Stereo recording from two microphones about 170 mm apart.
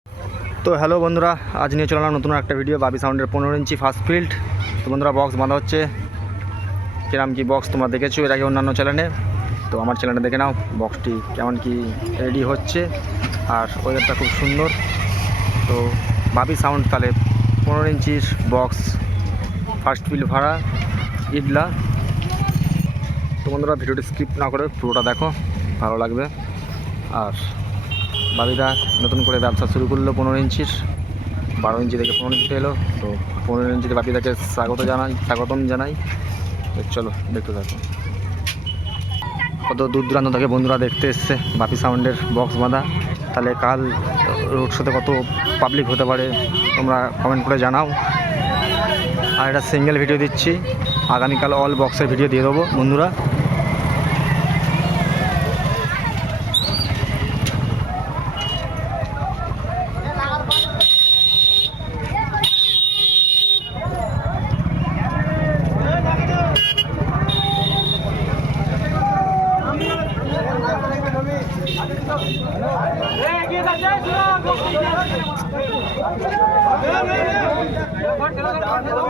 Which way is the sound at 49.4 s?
Centre (ahead or behind).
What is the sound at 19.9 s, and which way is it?
Speech, 5° left (ahead or behind).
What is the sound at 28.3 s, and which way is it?
Speech, 5° left (ahead or behind).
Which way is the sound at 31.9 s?
5° left (ahead or behind).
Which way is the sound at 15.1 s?
60° left (ahead or behind).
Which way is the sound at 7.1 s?
10° left (ahead or behind).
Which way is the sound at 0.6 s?
10° left (ahead or behind).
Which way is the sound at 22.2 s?
55° left (ahead or behind).